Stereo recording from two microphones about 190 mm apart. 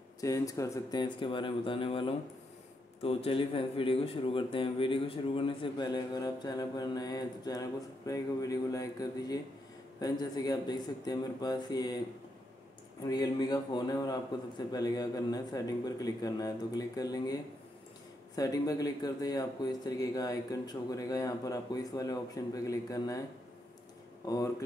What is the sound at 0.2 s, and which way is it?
A man's voice, 20° left (ahead or behind).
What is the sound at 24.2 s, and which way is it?
Speech, 15° left (ahead or behind).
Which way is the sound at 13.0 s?
20° left (ahead or behind).